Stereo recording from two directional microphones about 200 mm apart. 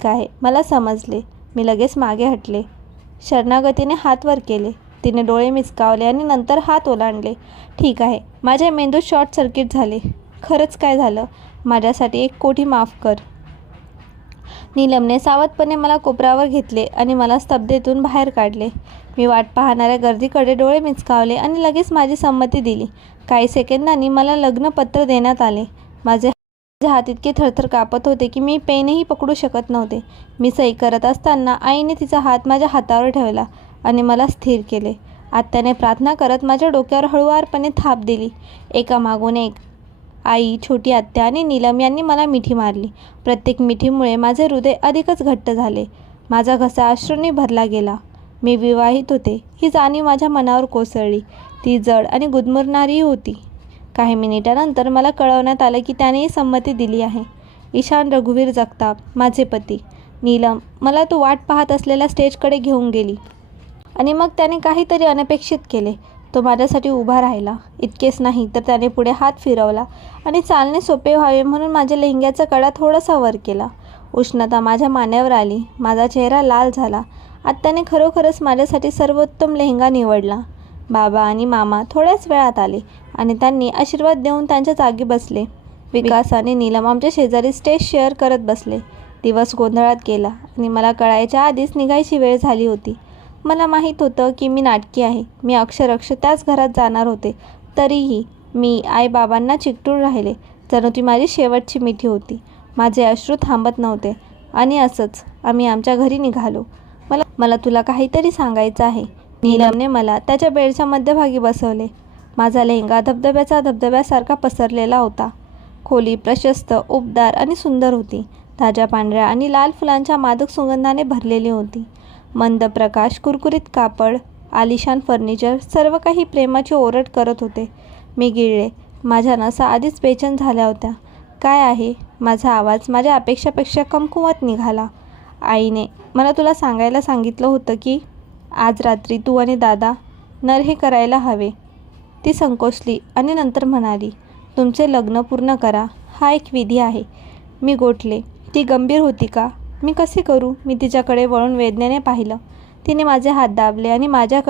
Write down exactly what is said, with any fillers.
काय? मला समजले. मी लगेच मागे हटले. शरणागतीने हात वर केले. तिने डोळे मिचकावले आणि नंतर हात ओलांडले. ठीक आहे. माझ्या मेंदूत शॉर्ट सर्किट झाले. खरंच काय झालं? माझ्यासाठी एक कोटी माफ कर. नीलमने सावधपणे मला कोपऱ्यावर घेतले आणि मला स्तब्धतेतून बाहेर काढले. मी वाट पाहणाऱ्या गर्दीकडे डोळे मिचकावले आणि लगेच माझी संमती दिली. काही सेकंदांनी मला लग्नपत्र देण्यात आले. माझे हात इतके थरथर कापत होते की मी पेनही पकडू शकत नव्हते. मी सही करत असताना आईने तिचा हात माझ्या हातावर ठेवला आणि मला स्थिर केले. आत्याने प्रार्थना करत माझ्या डोक्यावर हळुवारपणे थाप दिली. एका मागून एक आई, छोटी आत्या आणि नीलम यांनी मला मिठी मारली. प्रत्येक मिठीमुळे माझे हृदय अधिकच घट्ट झाले. माझा घसा अश्रूंनी भरला गेला. मी विवाहित होते ही जाणीव माझ्या मनावर कोसळली. ती जड आणि गुदमरणारी होती. काही मिनिटानंतर मला कळवण्यात आलं की त्यानेही संमती दिली आहे. ईशान रघुवीर जगताप, माझे पती. नीलम मला तू वाट पाहत असलेल्या स्टेजकडे घेऊन गेली आणि मग त्याने काहीतरी अनपेक्षित केले. तो माझ्यासाठी उभा राहिला. इतकेच नाही तर त्याने पुढे हात फिरवला आणि चालणे सोपे व्हावे म्हणून माझ्या लेहंग्याचा कडा थोडासा वर केला. उष्णता माझ्या मानेवर आली. माझा चेहरा लाल झाला. आत्याने खरोखरच माझ्यासाठी सर्वोत्तम लेहंगा निवडला. बाबा आणि मामा थोड्याच वेळात आले आणि त्यांनी आशीर्वाद देऊन त्यांच्या जागी बसले. विकास आणि नीलम आमच्या शेजारी स्टेज शेअर करत बसले. दिवस गोंधळात गेला आणि मला कळायच्या आधीच निघायची वेळ झाली होती. मला माहीत होतं की मी नाटकी आहे. मी अक्षरशः त्याच घरात जाणार होते. तरीही मी आईबाबांना चिकटून राहिले. जणू ती माझी शेवटची मिठी होती. माझे अश्रू थांबत नव्हते आणि असंच आम्ही आमच्या घरी निघालो. मला मला तुला काहीतरी सांगायचं आहे. नीलमने मला त्याच्या बेडच्या मध्यभागी बसवले. माझा लेहंगा धबधब्याचा धबधब्यासारखा पसरलेला होता. खोली प्रशस्त, उबदार आणि सुंदर होती. ताज्या पांढऱ्या आणि लाल फुलांच्या मादक सुगंधाने भरलेली होती. मंद प्रकाश, कुरकुरीत कापड, आलिशान फर्निचर, सर्व काही प्रेमाची ओरड करत होते. मी गिळले. माझ्या नसा आधीच बेचैन झाल्या होत्या. काय आहे? माझा आवाज माझ्या अपेक्षापेक्षा कमकुवत निघाला. आईने मला तुला सांगायला सांगितलं होतं की आज रात्री तू आणि दादा नर हे करायला हवे. ती संकोचली आणि नंतर म्हणाली, तुमचे लग्न पूर्ण करा. हा एक विधी आहे. मी गोठले. ती गंभीर होती का? मी कसे करू? मी तिच्याकडे वळून वेदनेने पाहिलं. तिने माझे हात दाबले आणि माझ्याकडे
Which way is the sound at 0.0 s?
30° right (ahead or behind).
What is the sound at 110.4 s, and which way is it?
A woman's voice, 30° right (ahead or behind).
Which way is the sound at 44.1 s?
30° right (ahead or behind).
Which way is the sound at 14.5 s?
30° right (ahead or behind).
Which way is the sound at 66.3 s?
30° right (ahead or behind).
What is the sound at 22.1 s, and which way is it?
A woman's voice, 30° right (ahead or behind).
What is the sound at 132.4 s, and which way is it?
A woman's voice, 30° right (ahead or behind).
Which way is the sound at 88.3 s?
30° right (ahead or behind).